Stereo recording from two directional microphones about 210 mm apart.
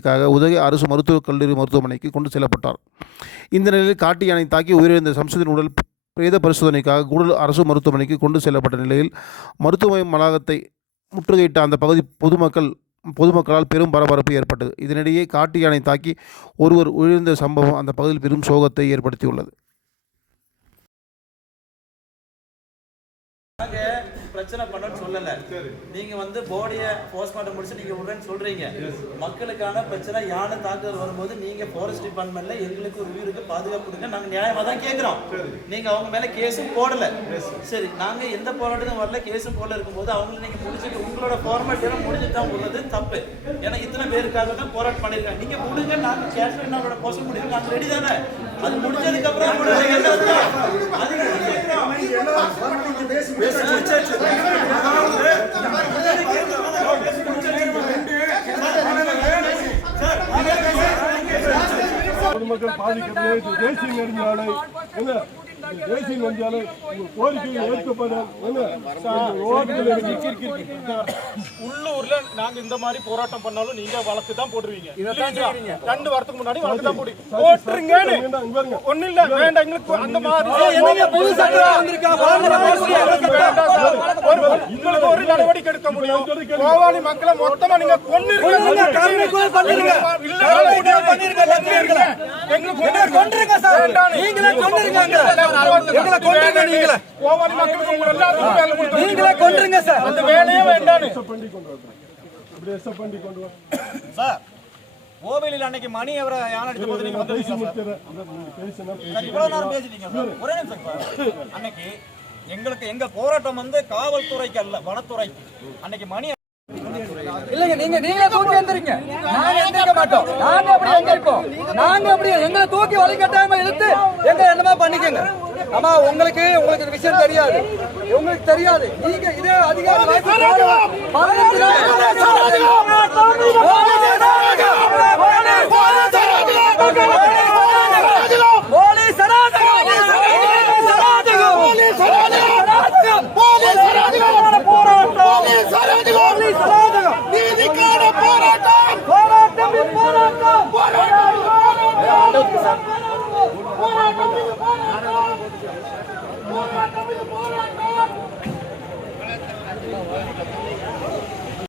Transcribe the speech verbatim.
உதகை அரசு மருத்துவக் கல்லூரி மருத்துவமனைக்கு கொண்டு செல்லப்பட்டார். இந்த நிலையில் காட்டு யானை தாக்கி உயிரிழந்த சம்சுதீன் உடல் பிரேத பரிசோதனைக்காக கூடலூர் அரசு மருத்துவமனைக்கு கொண்டு செல்லப்பட்ட நிலையில் மருத்துவமனை வளாகத்தை முற்றுகையிட்ட அந்த பகுதி பொதுமக்கள் பொதுமக்களால் பெரும் பரபரப்பு ஏற்பட்டது. இதனிடையே காட்டு யானை தாக்கி ஒருவர் உயிரிழந்த சம்பவம் அந்த பகுதியில் பெரும் சோகத்தை ஏற்படுத்தியுள்ளது. பிரச்சனை பண்ணணும்னு சொல்லல, நீங்க வந்து பாடியை போஸ்ட்மார்ட்டம் முடிச்சு நீங்க விடுறேன்னு சொல்றீங்க. மக்களுக்கான பிரச்சனை யானை தாக்குதல் வரும்போது நீங்க ஃபாரஸ்ட் டிபார்ட்மெண்ட்ல எங்களுக்கு ஒரு உயிருக்கு பாதுகாப்பு கொடுங்க, நாங்க நியாயமா தான் கேட்கிறோம். நீங்க அவங்க மேல கேஸும் போடல, சரி நாங்க எந்த போராட்டமும் வரல, கேஸும் போடல இருக்கும்போது அவங்களை நீங்க முடிச்சுட்டு உங்களோட ஃபார்மாலிட்டி முடிச்சுட்டு தான் உள்ளது தப்பு. ஏன்னா இத்தனை பேருக்காக தான் போராட்டம் பண்ணிருக்காங்க. நீங்க முடிங்க, நாங்க கேஷ் என்னோட போஸ்ட் முடியும், நாங்க ரெடி தானே. அது முடிஞ்சதுக்கு அப்புறம் பொதுமக்கள் பாதிக்கிறது தேசிய நெடுஞ்சாலை என்ன தேசிய நெடுஞ்சாலை கோரிக்கை ஏற்கப்படும். உள்ளூர்ல நாங்க இந்த மாதிரி போராட்டம் பண்ணாலும் நீங்க வழக்கு தான் போடுவீங்க. ரெண்டு வாரத்துக்கு முன்னாடி வழக்கு தான் போடுவீங்க. போட்டுருங்க ஒண்ணு இல்ல வேண்டாம் எங்களுக்கு அந்த மாதிரி உங்களுக்கு ஒரு நடவடிக்கை எடுக்க முடியும். கோவாலி மக்களை மொத்தமா நீங்க கொண்டு கோவாலி மக்களுக்கு நீங்களே கொண்டுருங்க சார், அந்த வேலையே வேண்டாம் சார். கோவிலில் அன்னைக்கு மணி அவரை யானை அடித்த போது நீங்க வந்து இவ்வளவு நேரம் பேசிட்டீங்க சார். ஒரே நிமிஷம் சார், அன்னைக்கு எங்களுக்கு எங்க போராட்டம் வந்து காவல்துறைக்கு அல்ல வனத்துறைக்கு. அன்னைக்கு மணி இல்லங்க, நீங்க நீங்களே தூக்கி எந்திரீங்க, நாங்க எந்திரிக்க மாட்டோம். நாங்க அப்படி எங்க இருக்கோம், நாங்க அப்படி எங்களை தூக்கி வழி கட்டாம இழுத்து எங்க என்னமா பண்ணிக்கங்க. ஆமா உங்களுக்கு உங்களுக்கு இந்த விஷயம் தெரியாது, உங்களுக்கு தெரியாது. நீங்க இதே அதிகாரி போராட்டம்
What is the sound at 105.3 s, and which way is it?
A man's voice, 5° left (ahead or behind).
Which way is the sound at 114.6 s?
10° left (ahead or behind).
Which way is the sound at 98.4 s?
5° right (ahead or behind).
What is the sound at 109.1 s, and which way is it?
Speech, 5° left (ahead or behind).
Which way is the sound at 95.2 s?
10° left (ahead or behind).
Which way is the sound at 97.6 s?
25° right (ahead or behind).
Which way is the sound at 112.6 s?
Centre (ahead or behind).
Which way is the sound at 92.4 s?
Centre (ahead or behind).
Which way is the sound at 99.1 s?
10° left (ahead or behind).